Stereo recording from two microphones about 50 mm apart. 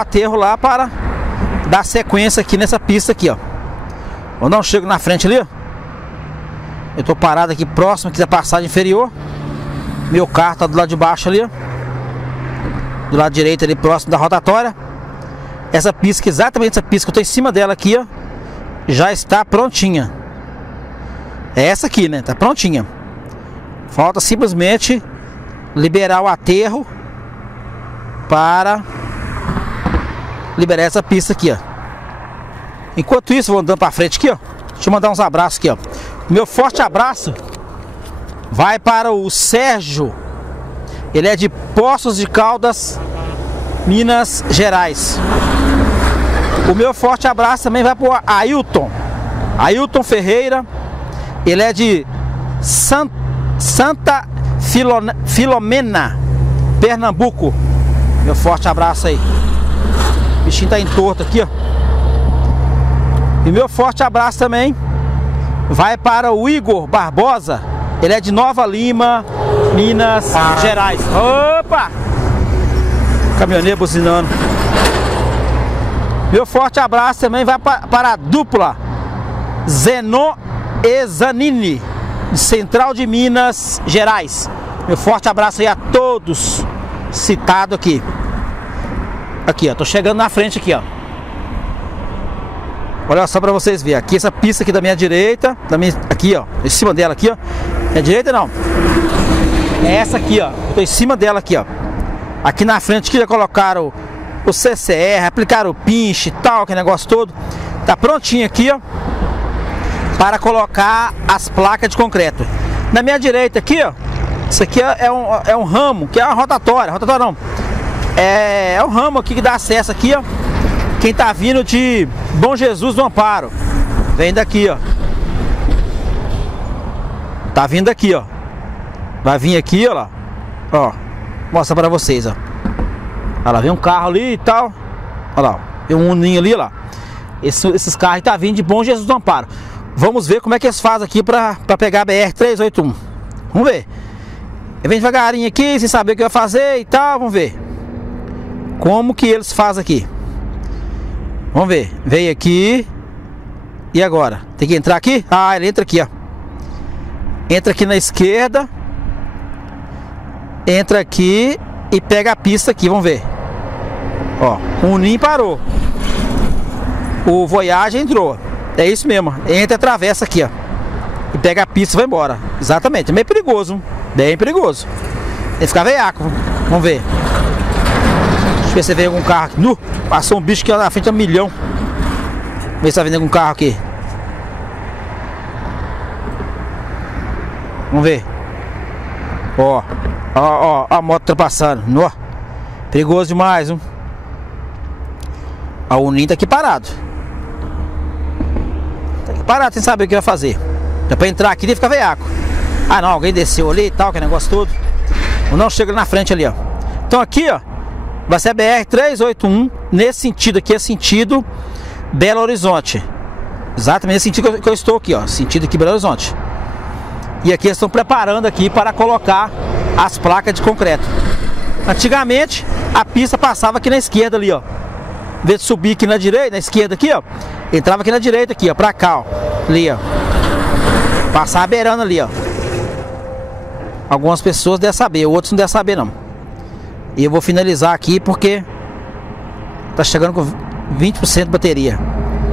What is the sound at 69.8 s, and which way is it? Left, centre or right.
Speech, right.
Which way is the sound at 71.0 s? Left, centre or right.
Left.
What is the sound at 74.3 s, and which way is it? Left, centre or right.
Vehicle, centre.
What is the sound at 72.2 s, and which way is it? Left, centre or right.
Vehicle, left.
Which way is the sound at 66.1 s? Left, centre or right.
Centre.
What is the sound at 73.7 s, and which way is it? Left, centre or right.
Speech, centre.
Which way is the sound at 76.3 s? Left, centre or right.
Centre.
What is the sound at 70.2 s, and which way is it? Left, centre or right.
Speech, left.